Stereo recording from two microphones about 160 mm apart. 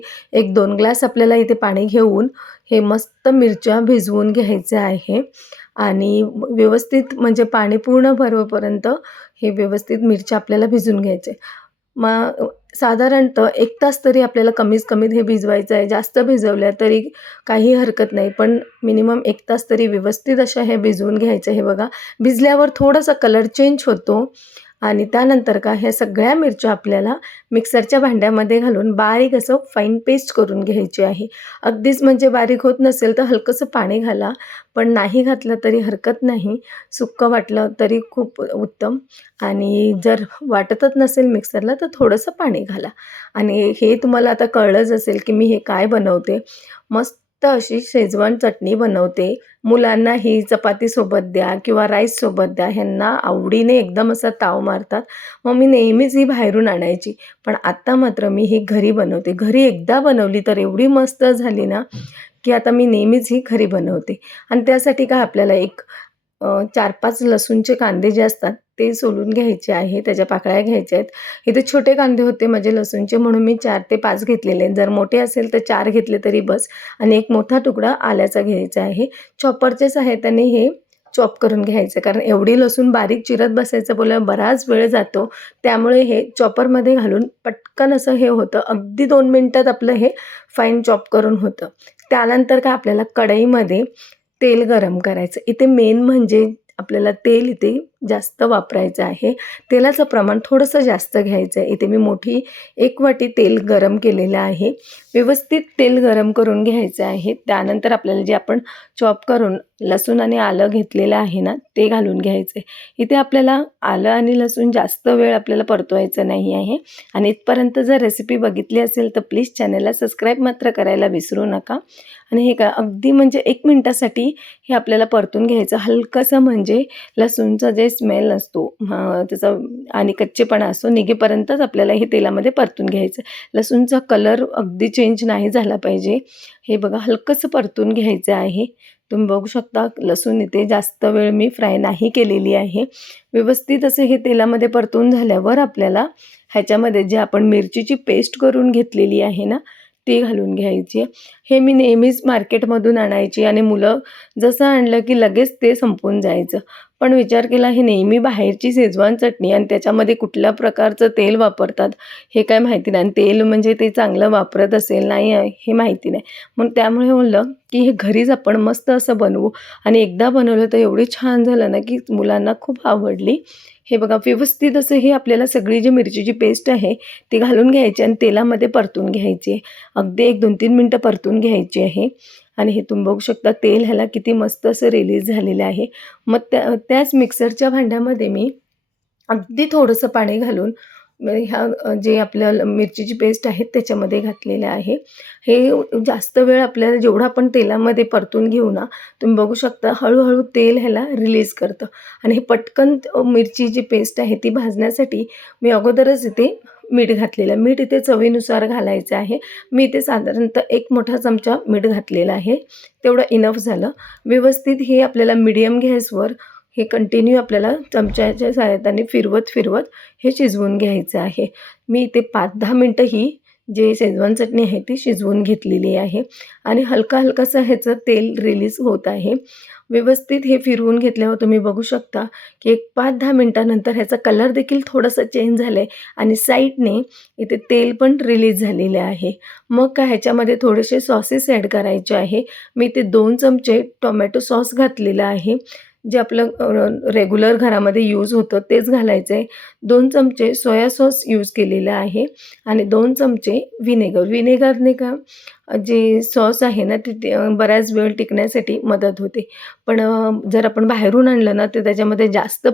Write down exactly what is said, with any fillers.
एक दोन ग्लास आपल्याला इथे पाणी घेऊन हे मस्त मिरच्या भिजवून घ्यायचे आहे आणि व्यवस्थित म्हणजे पाणी पूर्ण भरेपर्यंत हे व्यवस्थित मिरच्या आपल्याला भिजून घ्यायचे। मग साधारणतः एक तास तरी आपल्याला कमीत कमी हे भिजवायचं आहे। जास्त भिजवल्या तरी काही हरकत नाही, पण मिनिमम एक तास तरी व्यवस्थित अशा हे भिजवून घ्यायचं। हे बघा भिजल्यावर थोडासा कलर चेंज होतो आणि त्यानंतर का ह्या सगळ्या मिरच्या आपल्याला मिक्सरच्या भांड्यामध्ये घालून बारीक असं फाईन पेस्ट करून घ्यायची आहे। अगदीच म्हणजे बारीक होत नसेल तर हलकंसं पाणी घाला, पण नाही घातलं तरी हरकत नाही, सुक्कं वाटलं तरी खूप उत्तम। आणि जर वाटतच नसेल मिक्सरला तर थोडंसं पाणी घाला। आणि हे तुम्हाला आता कळलंच असेल की मी हे काय बनवते, मस्त अशी शेजवान चटणी बनवते। मुलांना ही चपातीसोबत द्या किंवा राईससोबत द्या, ह्यांना आवडीने एकदम असा ताव मारतात। मग मी नेहमीच ही बाहेरून आणायची, पण आता मात्र मी ही घरी बनवते। घरी एकदा बनवली तर एवढी मस्त झाली ना की आता मी नेहमीच ही घरी बनवते। आणि त्यासाठी काय आपल्याला एक चार पाच लसूणचे कांदे जे असतात ते सोलून घ्यायचे आहे, त्याच्या पाकळ्या घ्यायच्या आहेत। इथे छोटे कांदे होते माझे लसूणचे म्हणून मी चार ते पाच घेतलेले आहेत, जर मोठे असेल तर चार घेतले तरी बस। आणि एक मोठा तुकडा आल्याचा घ्यायचा आहे। चॉपरच्या सहाय्याने हे चॉप करून घ्यायचं, कारण एवढी लसूण बारीक चिरत बसायचं बोलल्यावर बराच वेळ जातो, त्यामुळे हे चॉपरमध्ये घालून पटकन असं हे होतं, अगदी दोन मिनटात आपलं हे फाईन चॉप करून होतं। त्यानंतर का आपल्याला कढईमध्ये तेल गरम करायचं। इथे मेन म्हणजे आपल्याला तेल इथे जास्त वापरायचं आहे, तेलाचं प्रमाण थोडंसं जास्त घ्यायचं आहे। इथे मी मोठी एक वाटी तेल गरम केलेलं आहे, व्यवस्थित तेल गरम करून घ्यायचं आहे। त्यानंतर आपल्याला जे आपण चॉप करून लसूण आणि आलं घेतलेलं आहे ना ते घालून घ्यायचं आहे। इथे आपल्याला आलं आणि लसूण जास्त वेळ आपल्याला परतवायचं नाही आहे। आणि इथपर्यंत जर रेसिपी बघितली असेल तर प्लीज चॅनलला सबस्क्राईब मात्र करायला विसरू नका। आणि हे काय अगदी म्हणजे एक मिनटासाठी हे आपल्याला परतून घ्यायचं, हलकंसं म्हणजे लसूणचा जे स्मेल असतो त्याचा आणि कच्चेपणा असतो निघेपर्यंतच आपल्याला हे तेलामध्ये परतून घ्यायचं। लसूणचा कलर अगदी चेंज नाही झाला पाहिजे। हे बघा हलकंसं परतून घ्यायचं आहे। तुम्ही बघू शकता लसूण इथे जास्त वेळ मी फ्राय नाही केलेली आहे। व्यवस्थित असे हे तेलामध्ये परतून झाल्यावर आपल्याला ह्याच्यामध्ये जे आपण मिरचीची पेस्ट करून घेतलेली आहे ना ती घालून घ्यायची। हे मी नेहमीच मार्केटमधून आणायची आणि मुलं जसं आणलं की लगेच ते संपून जायचं, पण विचार केला हे नेहमी बाहेरची शेजवान चटणी आणि त्याच्यामध्ये कुठल्या प्रकारचं तेल वापरतात हे काय माहिती नाही, तेल म्हणजे ते चांगलं वापरत असेल नाही हे माहिती नाही, म्हणून त्यामुळे म्हणलं की हे घरीच आपण मस्त असं बनवू। आणि एकदा बनवलं तर एवढी छान झालं ना की मुलांना खूप आवडली। हे बघा व्यवस्थित असं हे आपल्याला सगळी जी मिरचीची पेस्ट आहे ती घालून घ्यायची आणि तेलामध्ये परतून घ्यायची, अगदी एक दोन तीन मिनटं परतून घ्यायची आहे। आणि हे तुम्ही बघू शकता तेल ह्याला किती मस्त असं रिलीज झालेलं आहे। मग त्या त्याच मिक्सरच्या भांड्यामध्ये मी अगदी थोडंसं पाणी घालून ह्या जे आपल्या मिरचीची पेस्ट आहे त्याच्यामध्ये घातलेलं आहे। हे जास्त वेळ आपल्याला जेवढं आपण तेलामध्ये परतून घेऊ ना तुम्ही बघू शकता हळूहळू तेल ह्याला रिलीज करतं। आणि हे पटकन मिरची जी पेस्ट आहे ती भाजण्यासाठी मी अगोदरच इथे मीठ घातलेलं, मीठ इथे चवीनुसार घालायचं आहे। मी इथे साधारणतः एक मोठा चमचा मीठ घातलेला आहे, तेवढं इनफ झालं। व्यवस्थित हे आपल्याला मीडियम गॅसवर हे कंटिन्यू आपल्याला चमच्याच्या सहाय्याने फिरवत फिरवत हे शिजवून घ्यायचं आहे। मी इथे पाच दहा मिनटं ही जे शेजवान चटणी आहे ती शिजवून घेतलेली आहे आणि हलका हलकासा ह्याचं तेल रिलीज होत आहे। व्यवस्थित हे फिरवून घेतल्यावर तुम्ही बघू शकता की एक पाच दहा मिनटानंतर ह्याचा कलर देखील थोडासा चेंज झाला आहे आणि साईडने इथे तेल पण रिलीज झालेले आहे। मग काय ह्याच्यामध्ये थोडेसे सॉसेस ॲड करायचे आहे। मी इथे दोन चमचे टोमॅटो सॉस घातलेलं आहे, जे आपलं रेग्युलर घरामध्ये यूज होतं तेच घालायचं आहे। दोन चमचे सोया सॉस यूज केलेलं आहे आणि दोन चमचे विनेगर, विनेगरने का जे सॉस आहे ना ते बऱ्याच वेळ टिकण्यासाठी मदत होते, पण जर आपण बाहेरून आणलं ना तर त्याच्यामध्ये जास्त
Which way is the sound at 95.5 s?
15° left (ahead or behind).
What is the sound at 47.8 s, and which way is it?
Speech, 15° left (ahead or behind).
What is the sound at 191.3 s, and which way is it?
Speech, 20° left (ahead or behind).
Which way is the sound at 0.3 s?
20° left (ahead or behind).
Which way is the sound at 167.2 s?
5° left (ahead or behind).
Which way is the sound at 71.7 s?
20° left (ahead or behind).